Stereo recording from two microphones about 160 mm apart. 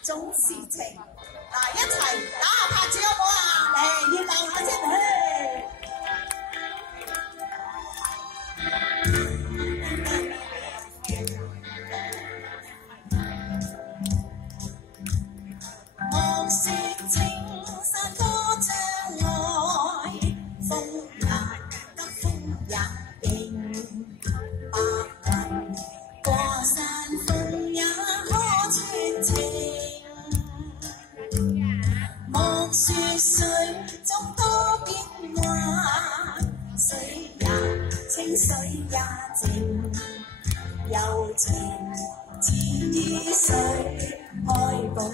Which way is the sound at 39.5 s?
35° right (ahead or behind).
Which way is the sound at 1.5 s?
35° right (ahead or behind).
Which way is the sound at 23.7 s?
35° right (ahead or behind).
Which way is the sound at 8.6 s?
40° right (ahead or behind).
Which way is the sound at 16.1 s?
40° right (ahead or behind).